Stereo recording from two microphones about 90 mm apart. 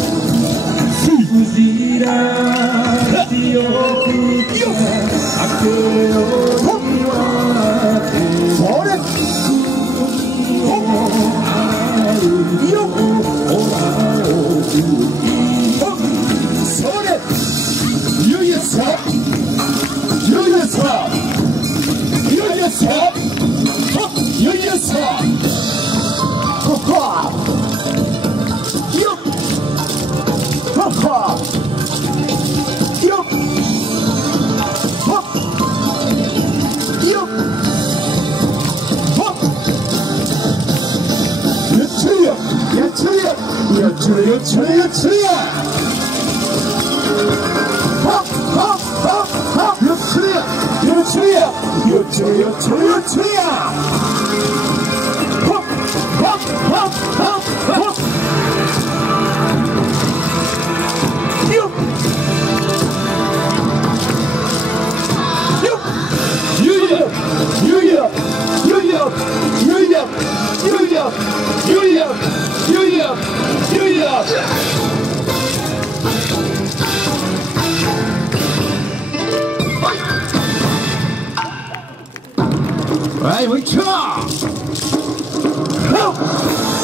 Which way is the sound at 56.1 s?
25° right (ahead or behind).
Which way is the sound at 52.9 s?
35° right (ahead or behind).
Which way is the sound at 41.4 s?
45° right (ahead or behind).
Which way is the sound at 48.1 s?
40° right (ahead or behind).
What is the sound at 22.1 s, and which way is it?
Music, 45° right (ahead or behind).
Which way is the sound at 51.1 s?
35° right (ahead or behind).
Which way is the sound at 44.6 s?
40° right (ahead or behind).